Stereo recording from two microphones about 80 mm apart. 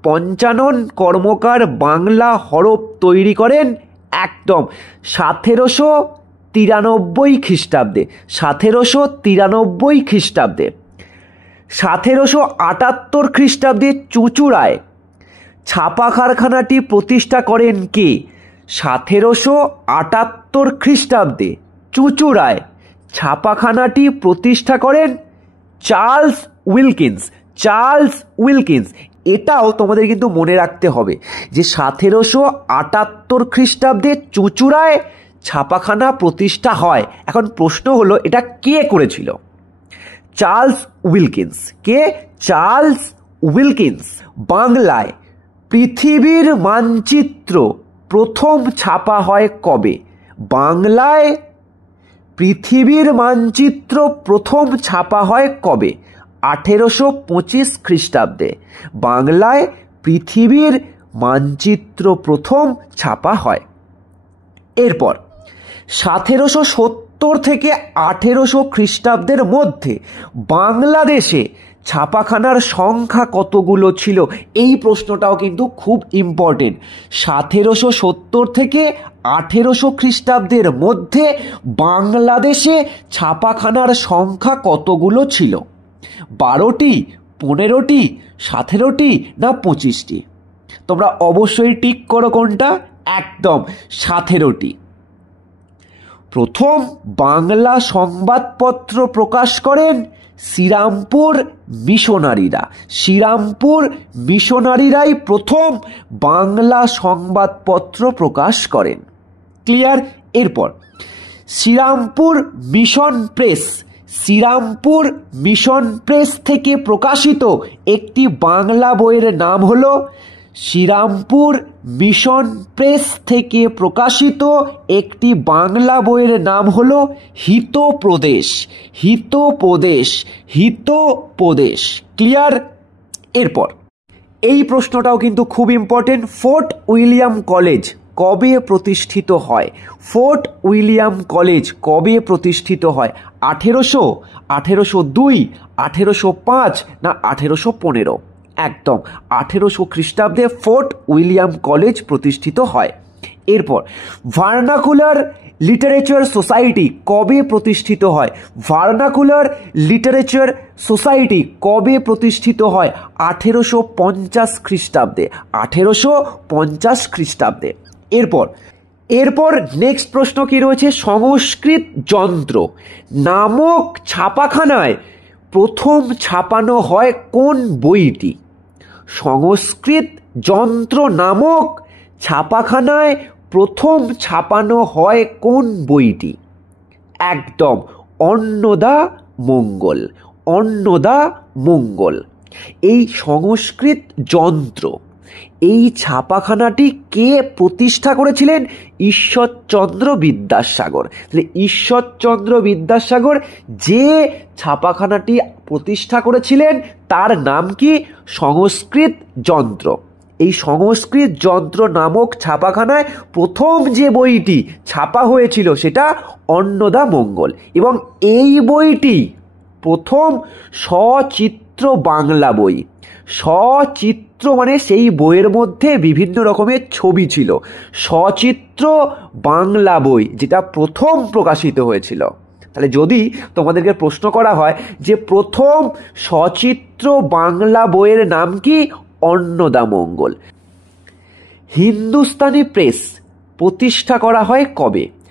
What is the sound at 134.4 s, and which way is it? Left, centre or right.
Speech, right.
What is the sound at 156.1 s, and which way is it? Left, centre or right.
A man's voice, right.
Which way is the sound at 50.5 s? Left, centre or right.
Right.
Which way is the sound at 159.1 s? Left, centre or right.
Right.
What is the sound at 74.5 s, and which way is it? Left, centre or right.
Speech, right.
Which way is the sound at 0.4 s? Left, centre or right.
Centre.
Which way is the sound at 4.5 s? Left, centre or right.
Centre.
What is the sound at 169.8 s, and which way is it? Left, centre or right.
A man's voice, right.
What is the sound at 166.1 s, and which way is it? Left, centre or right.
A man's voice, right.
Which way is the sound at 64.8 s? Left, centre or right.
Right.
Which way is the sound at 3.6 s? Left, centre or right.
Right.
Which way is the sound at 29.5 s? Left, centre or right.
Right.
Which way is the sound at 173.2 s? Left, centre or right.
Right.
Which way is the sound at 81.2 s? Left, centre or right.
Right.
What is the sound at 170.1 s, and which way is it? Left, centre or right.
Speech, right.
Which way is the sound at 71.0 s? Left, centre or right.
Right.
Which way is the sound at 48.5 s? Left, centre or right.
Right.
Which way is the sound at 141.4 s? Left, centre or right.
Right.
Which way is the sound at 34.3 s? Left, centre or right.
Centre.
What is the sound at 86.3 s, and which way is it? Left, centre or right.
Speech, right.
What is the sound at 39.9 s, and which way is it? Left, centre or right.
Speech, right.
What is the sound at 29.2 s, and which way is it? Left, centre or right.
A woman's voice, right.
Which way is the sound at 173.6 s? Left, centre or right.
Centre.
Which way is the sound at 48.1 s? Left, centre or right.
Right.